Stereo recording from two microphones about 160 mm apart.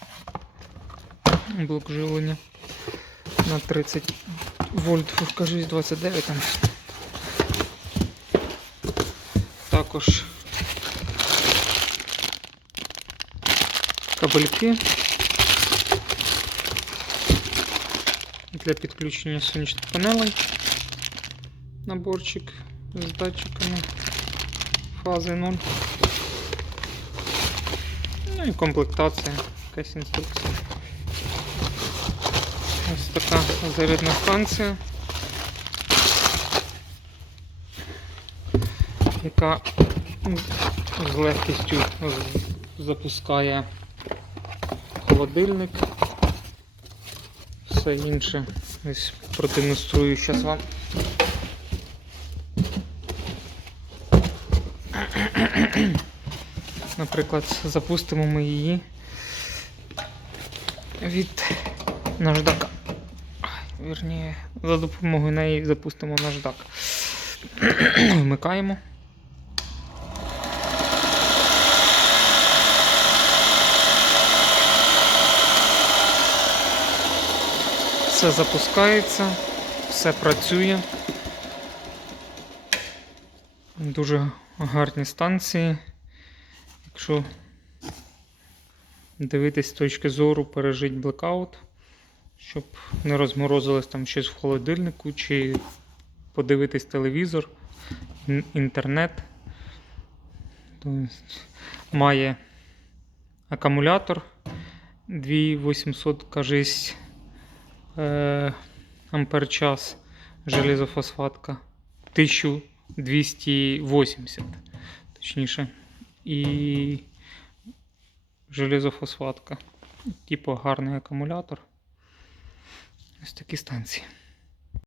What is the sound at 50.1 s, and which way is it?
Speech, 20° right (ahead or behind).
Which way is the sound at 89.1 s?
Centre (ahead or behind).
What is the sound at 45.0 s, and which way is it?
Speech, 30° right (ahead or behind).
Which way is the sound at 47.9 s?
30° right (ahead or behind).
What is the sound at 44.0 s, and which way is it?
Walk, 50° right (ahead or behind).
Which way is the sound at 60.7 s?
10° right (ahead or behind).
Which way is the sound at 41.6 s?
10° right (ahead or behind).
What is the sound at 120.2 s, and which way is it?
Speech, 5° right (ahead or behind).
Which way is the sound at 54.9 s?
5° right (ahead or behind).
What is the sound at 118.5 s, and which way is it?
Speech, 5° right (ahead or behind).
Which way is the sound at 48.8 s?
10° right (ahead or behind).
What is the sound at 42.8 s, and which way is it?
Speech, 45° right (ahead or behind).